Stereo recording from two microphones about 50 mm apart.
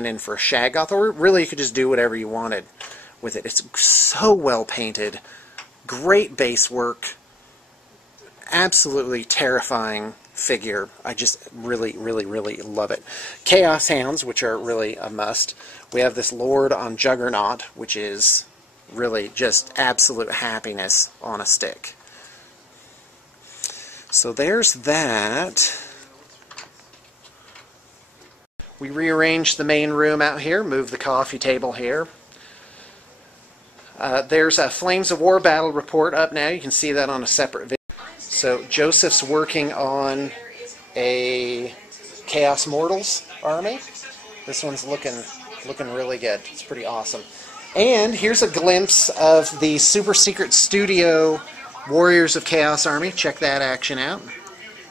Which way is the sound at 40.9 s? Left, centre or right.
Centre.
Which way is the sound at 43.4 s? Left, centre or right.
Centre.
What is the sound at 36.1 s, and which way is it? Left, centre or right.
Speech, left.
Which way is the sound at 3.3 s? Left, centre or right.
Left.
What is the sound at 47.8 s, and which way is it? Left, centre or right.
Speech, left.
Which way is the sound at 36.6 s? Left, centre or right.
Left.